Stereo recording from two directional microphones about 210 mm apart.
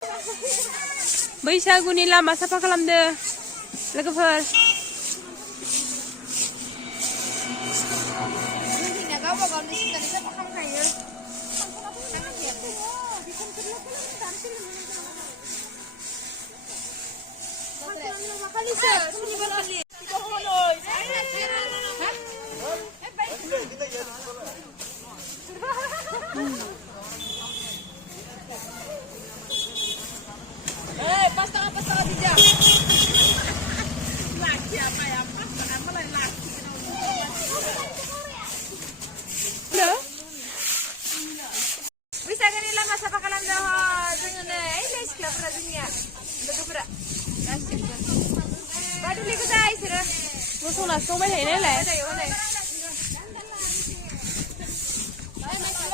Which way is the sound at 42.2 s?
5° right (ahead or behind).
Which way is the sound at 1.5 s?
5° right (ahead or behind).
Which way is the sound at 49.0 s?
5° right (ahead or behind).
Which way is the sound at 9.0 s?
10° right (ahead or behind).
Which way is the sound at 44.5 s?
Centre (ahead or behind).